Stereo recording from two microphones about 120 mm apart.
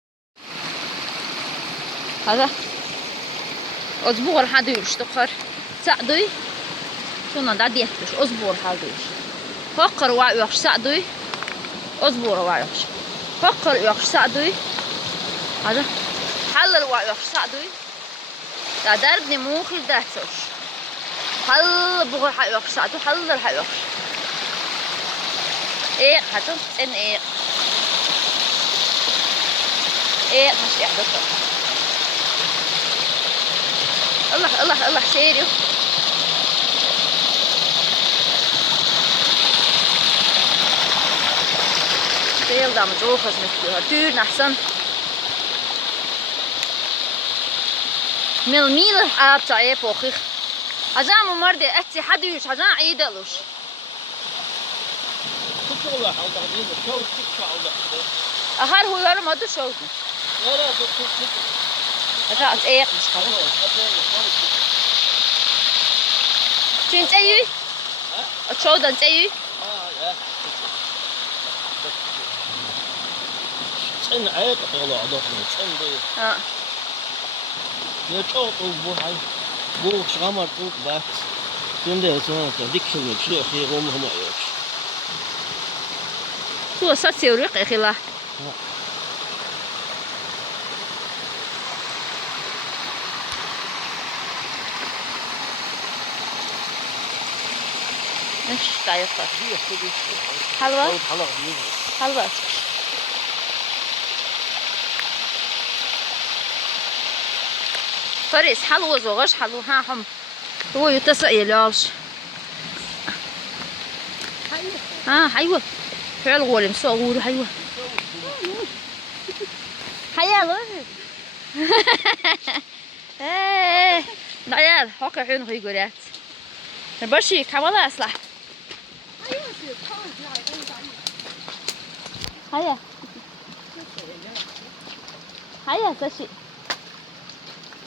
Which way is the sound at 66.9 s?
25° right (ahead or behind).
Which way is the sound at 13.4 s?
20° right (ahead or behind).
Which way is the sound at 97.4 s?
45° right (ahead or behind).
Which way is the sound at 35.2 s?
35° right (ahead or behind).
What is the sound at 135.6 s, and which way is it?
Speech, 35° left (ahead or behind).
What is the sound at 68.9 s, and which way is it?
Speech, 35° right (ahead or behind).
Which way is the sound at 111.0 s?
5° right (ahead or behind).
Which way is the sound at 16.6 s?
25° right (ahead or behind).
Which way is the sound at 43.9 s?
20° right (ahead or behind).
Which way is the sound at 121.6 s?
15° right (ahead or behind).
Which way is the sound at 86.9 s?
15° right (ahead or behind).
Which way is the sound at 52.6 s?
10° right (ahead or behind).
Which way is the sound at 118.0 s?
15° right (ahead or behind).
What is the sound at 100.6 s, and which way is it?
Speech, centre (ahead or behind).